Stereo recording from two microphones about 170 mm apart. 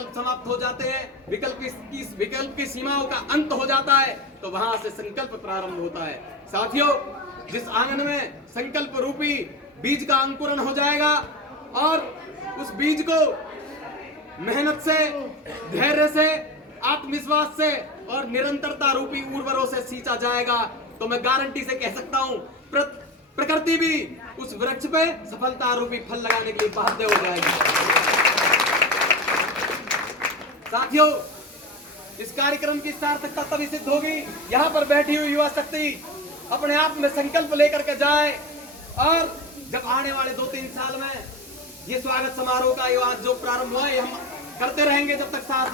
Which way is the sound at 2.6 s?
15° right (ahead or behind).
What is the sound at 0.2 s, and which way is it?
A man's voice, 15° right (ahead or behind).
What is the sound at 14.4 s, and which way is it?
A man's voice, 15° right (ahead or behind).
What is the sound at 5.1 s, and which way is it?
A man's voice, 15° right (ahead or behind).